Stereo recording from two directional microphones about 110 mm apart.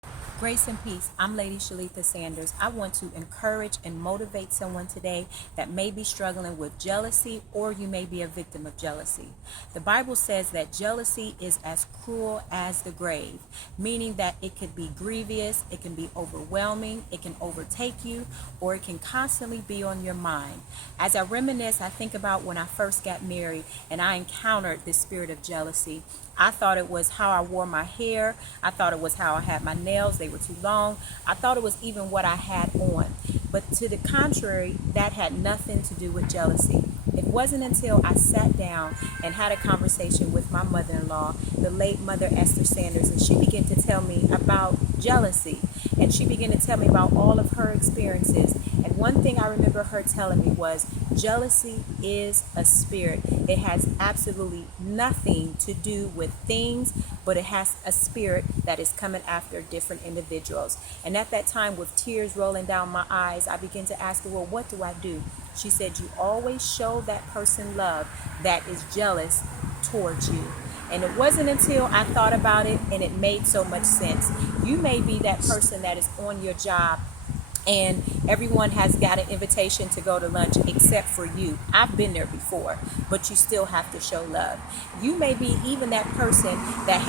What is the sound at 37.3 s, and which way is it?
A woman's voice, 40° right (ahead or behind).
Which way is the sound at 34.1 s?
45° right (ahead or behind).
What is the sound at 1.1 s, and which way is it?
A woman's voice, 45° right (ahead or behind).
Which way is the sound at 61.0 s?
45° right (ahead or behind).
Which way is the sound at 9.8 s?
40° right (ahead or behind).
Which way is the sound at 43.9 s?
45° right (ahead or behind).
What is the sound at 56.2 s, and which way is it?
A woman's voice, 45° right (ahead or behind).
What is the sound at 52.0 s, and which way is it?
A woman's voice, 45° right (ahead or behind).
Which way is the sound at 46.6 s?
40° right (ahead or behind).